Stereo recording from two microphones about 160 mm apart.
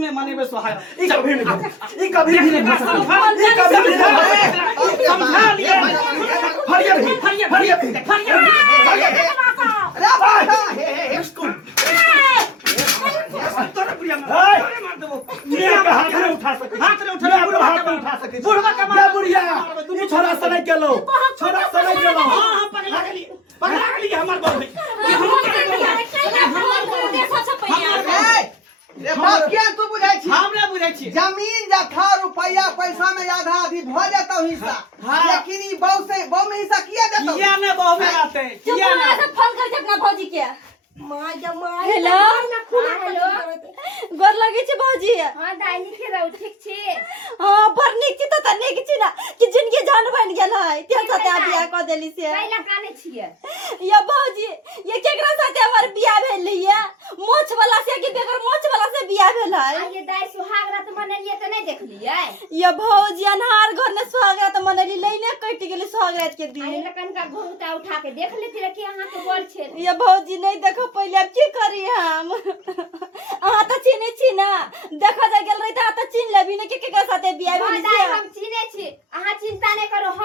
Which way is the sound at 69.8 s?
15° right (ahead or behind).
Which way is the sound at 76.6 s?
45° right (ahead or behind).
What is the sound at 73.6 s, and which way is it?
Speech, 50° right (ahead or behind).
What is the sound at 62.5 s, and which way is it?
Speech, 15° right (ahead or behind).